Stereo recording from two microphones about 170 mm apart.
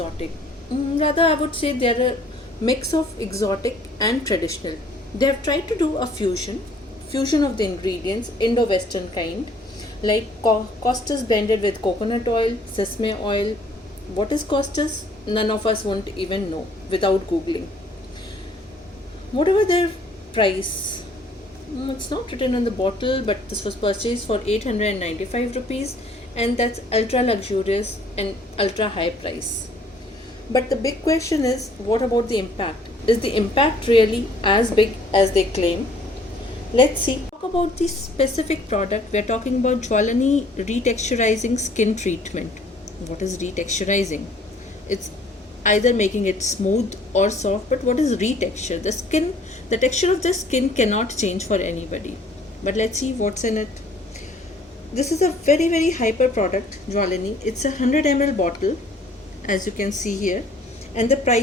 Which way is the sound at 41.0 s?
45° left (ahead or behind).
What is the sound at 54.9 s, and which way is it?
A woman's voice, 40° left (ahead or behind).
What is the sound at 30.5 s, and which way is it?
A woman's voice, 20° left (ahead or behind).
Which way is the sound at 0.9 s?
35° left (ahead or behind).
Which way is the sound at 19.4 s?
30° left (ahead or behind).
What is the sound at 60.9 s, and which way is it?
A woman's voice, 35° left (ahead or behind).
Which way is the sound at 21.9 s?
30° left (ahead or behind).